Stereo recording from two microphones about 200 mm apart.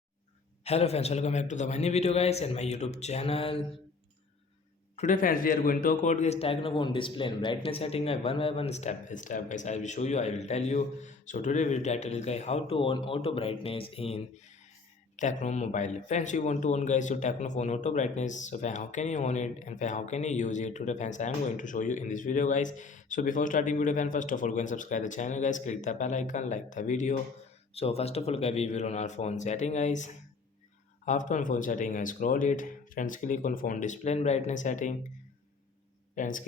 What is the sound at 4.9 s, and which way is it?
A man's voice, 40° left (ahead or behind).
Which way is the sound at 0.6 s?
30° left (ahead or behind).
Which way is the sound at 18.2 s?
35° left (ahead or behind).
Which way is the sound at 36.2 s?
40° left (ahead or behind).